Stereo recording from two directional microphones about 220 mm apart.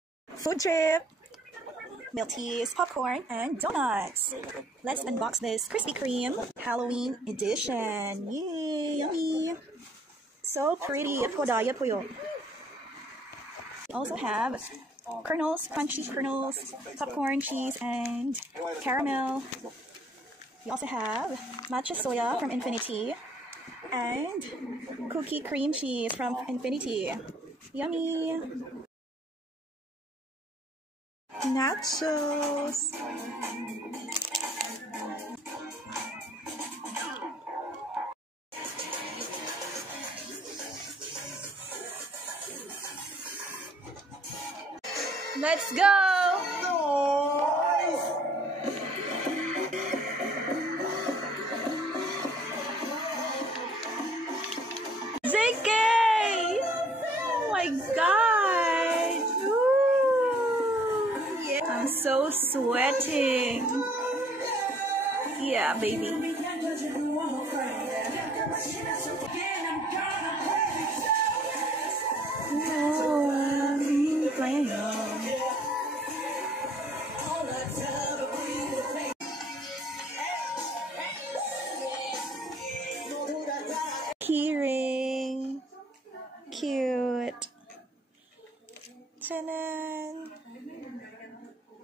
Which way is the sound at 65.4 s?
5° right (ahead or behind).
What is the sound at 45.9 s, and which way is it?
Baby cry, 5° right (ahead or behind).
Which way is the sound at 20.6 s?
5° right (ahead or behind).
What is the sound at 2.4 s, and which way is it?
A woman's voice, centre (ahead or behind).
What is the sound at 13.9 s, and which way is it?
A woman's voice, 5° right (ahead or behind).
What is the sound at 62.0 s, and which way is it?
Music, 10° right (ahead or behind).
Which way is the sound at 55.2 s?
5° right (ahead or behind).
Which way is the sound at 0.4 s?
15° left (ahead or behind).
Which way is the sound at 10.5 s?
10° right (ahead or behind).